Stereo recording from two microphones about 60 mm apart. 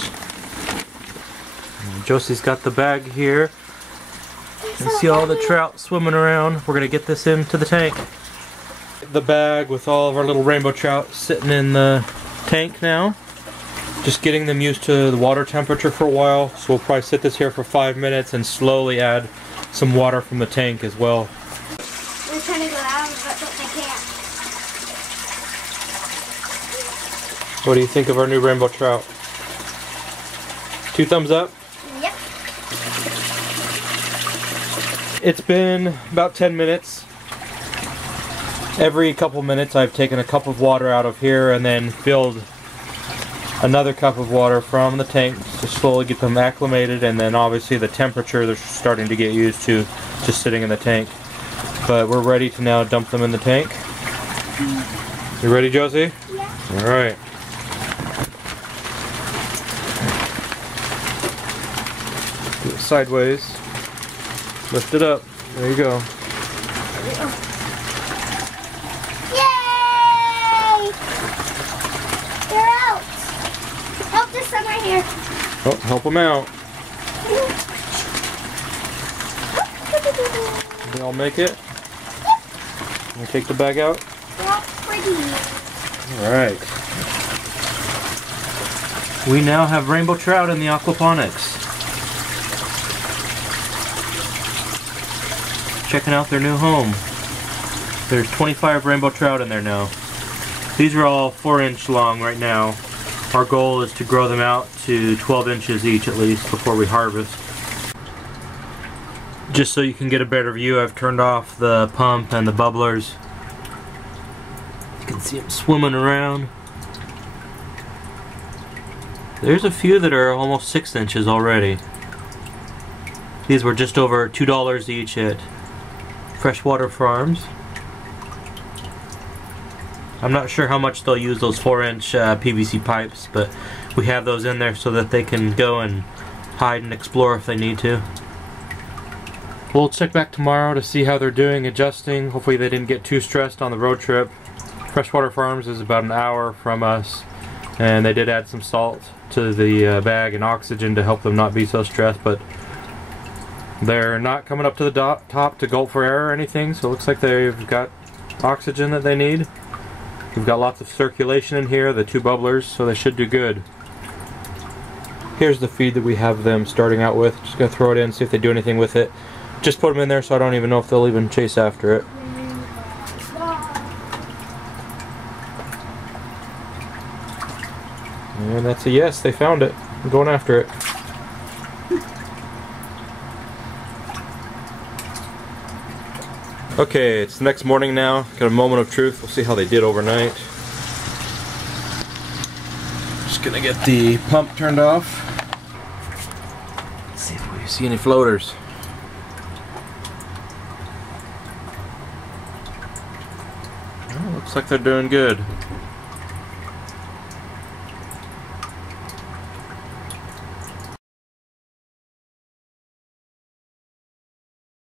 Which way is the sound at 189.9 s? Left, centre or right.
Right.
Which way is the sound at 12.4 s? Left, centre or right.
Centre.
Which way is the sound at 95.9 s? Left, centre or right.
Centre.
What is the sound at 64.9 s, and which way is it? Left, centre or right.
Speech, centre.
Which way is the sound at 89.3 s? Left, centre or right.
Centre.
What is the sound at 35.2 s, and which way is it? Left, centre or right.
Speech, left.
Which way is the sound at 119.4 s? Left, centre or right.
Centre.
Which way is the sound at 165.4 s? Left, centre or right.
Centre.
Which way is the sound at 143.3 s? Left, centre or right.
Left.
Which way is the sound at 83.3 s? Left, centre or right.
Centre.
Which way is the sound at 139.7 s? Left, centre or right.
Centre.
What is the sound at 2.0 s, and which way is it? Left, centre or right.
Speech, centre.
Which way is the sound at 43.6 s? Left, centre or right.
Centre.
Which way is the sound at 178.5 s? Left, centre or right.
Centre.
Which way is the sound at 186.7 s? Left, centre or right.
Centre.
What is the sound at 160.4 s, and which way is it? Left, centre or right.
Speech, left.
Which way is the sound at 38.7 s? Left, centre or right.
Centre.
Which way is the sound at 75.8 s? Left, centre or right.
Centre.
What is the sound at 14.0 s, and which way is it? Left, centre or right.
Speech, centre.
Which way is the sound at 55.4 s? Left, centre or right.
Centre.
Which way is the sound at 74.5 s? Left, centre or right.
Centre.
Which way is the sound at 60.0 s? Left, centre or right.
Centre.